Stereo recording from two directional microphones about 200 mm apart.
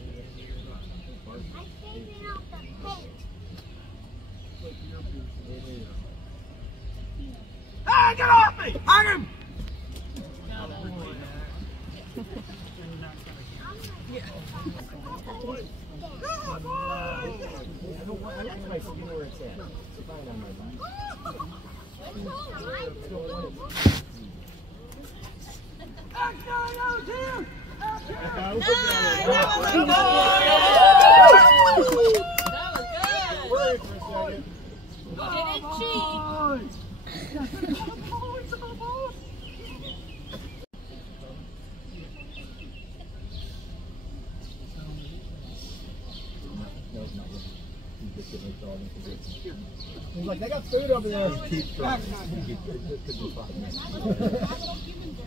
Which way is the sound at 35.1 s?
20° left (ahead or behind).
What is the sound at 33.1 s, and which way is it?
Chop, 20° left (ahead or behind).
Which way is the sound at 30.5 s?
Centre (ahead or behind).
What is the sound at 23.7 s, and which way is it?
Speech, 20° right (ahead or behind).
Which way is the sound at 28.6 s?
15° left (ahead or behind).